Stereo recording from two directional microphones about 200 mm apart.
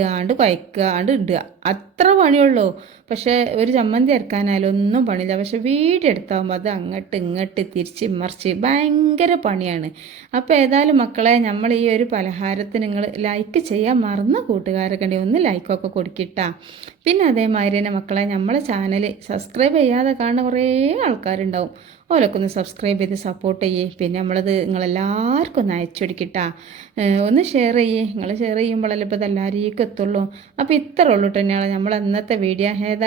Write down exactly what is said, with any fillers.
ആണ്ട് കുഴക്കുക ആണ്ട് ഇടുക, അത്ര പണിയുള്ളൂ. പക്ഷേ ഒരു ചമ്മന്തി അരക്കാനായാലും ഒന്നും പണിയില്ല. പക്ഷെ വീഡിയോ എടുത്താകുമ്പോൾ അത് അങ്ങോട്ട് ഇങ്ങോട്ട് തിരിച്ച് മറിച്ച് ഭയങ്കര പണിയാണ്. അപ്പോൾ ഏതായാലും മക്കളെ, നമ്മൾ ഈ ഒരു പലഹാരത്തിന് നിങ്ങൾ ലൈക്ക് ചെയ്യാൻ മറന്ന കൂട്ടുകാരൊക്കെ ഉണ്ടെങ്കിൽ ഒന്ന് ലൈക്കൊക്കെ കൊടുക്കിട്ടാ. പിന്നെ അതേമാതിരി തന്നെ മക്കളെ, നമ്മളെ ചാനൽ സബ്സ്ക്രൈബ് ചെയ്യാതെ കാണുന്ന കുറേ ആൾക്കാരുണ്ടാവും. ഓരൊക്കെ ഒന്ന് സബ്സ്ക്രൈബ് ചെയ്ത് സപ്പോർട്ട് ചെയ്യേ. പിന്നെ നമ്മളത് നിങ്ങളെല്ലാവർക്കും ഒന്ന് അയച്ചു കൊടുക്കിട്ടാ, ഒന്ന് ഷെയർ ചെയ്യേ. നിങ്ങൾ ഷെയർ ചെയ്യുമ്പോഴല്ലേ ഇപ്പോൾ ഇതെല്ലാവരേക്കും എത്തുള്ളൂ. അപ്പോൾ ഇത്ര ഉള്ളൂ തന്നെയാണ് നമ്മൾ അന്നത്തെ വീഡിയോ.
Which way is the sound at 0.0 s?
35° right (ahead or behind).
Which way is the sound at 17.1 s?
35° right (ahead or behind).